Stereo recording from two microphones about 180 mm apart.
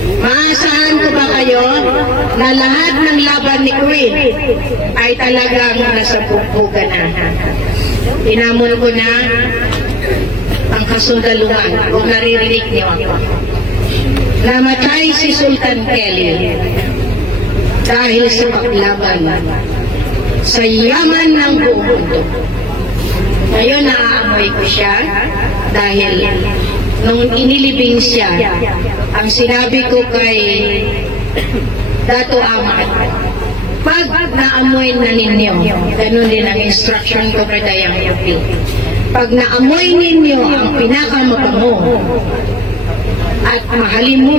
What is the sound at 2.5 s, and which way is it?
A woman's voice, 55° right (ahead or behind).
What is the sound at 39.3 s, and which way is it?
A woman's voice, 55° right (ahead or behind).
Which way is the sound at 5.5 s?
55° right (ahead or behind).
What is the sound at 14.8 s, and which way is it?
A woman's voice, 55° right (ahead or behind).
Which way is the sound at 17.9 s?
55° right (ahead or behind).